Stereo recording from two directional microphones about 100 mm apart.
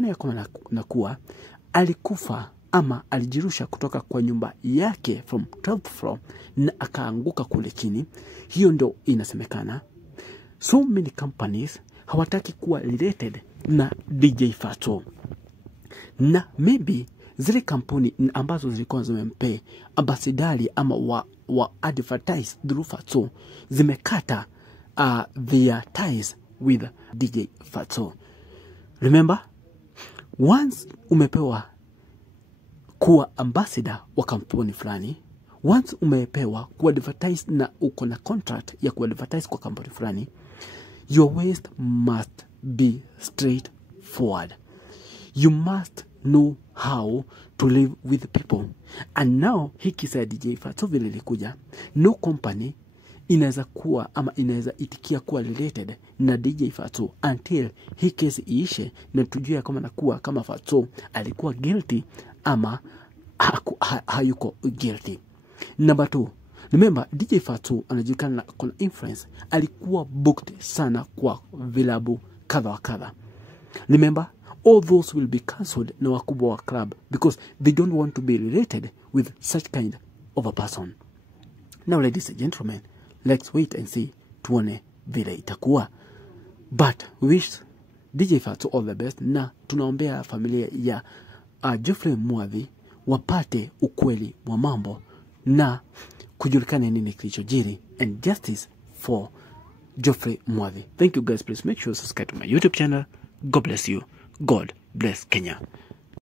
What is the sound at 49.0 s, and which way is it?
Speech, 25° left (ahead or behind).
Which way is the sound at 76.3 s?
30° left (ahead or behind).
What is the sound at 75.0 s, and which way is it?
Speech, 45° left (ahead or behind).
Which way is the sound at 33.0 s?
30° left (ahead or behind).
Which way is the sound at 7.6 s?
30° left (ahead or behind).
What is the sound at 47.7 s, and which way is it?
Speech, 35° left (ahead or behind).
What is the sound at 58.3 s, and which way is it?
Speech, 45° left (ahead or behind).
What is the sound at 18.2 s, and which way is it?
Speech, 20° left (ahead or behind).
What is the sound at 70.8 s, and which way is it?
Speech, 40° left (ahead or behind).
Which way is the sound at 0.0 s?
25° left (ahead or behind).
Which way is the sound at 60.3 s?
45° left (ahead or behind).